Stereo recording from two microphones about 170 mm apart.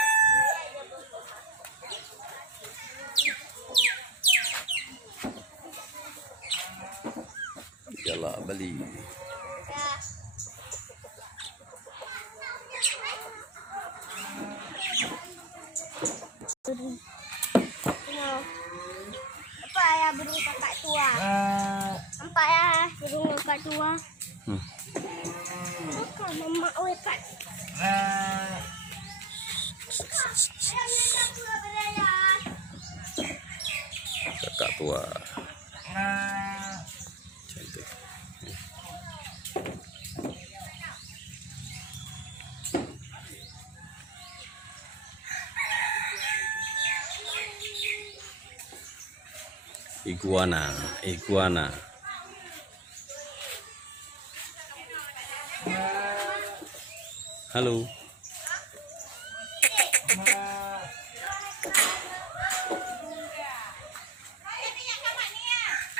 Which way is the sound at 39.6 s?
40° left (ahead or behind).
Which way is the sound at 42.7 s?
50° left (ahead or behind).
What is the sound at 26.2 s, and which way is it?
Speech, 35° left (ahead or behind).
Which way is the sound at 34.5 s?
20° left (ahead or behind).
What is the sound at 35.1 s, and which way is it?
Speech, 20° left (ahead or behind).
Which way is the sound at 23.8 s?
40° left (ahead or behind).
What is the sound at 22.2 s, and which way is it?
Child singing, 25° left (ahead or behind).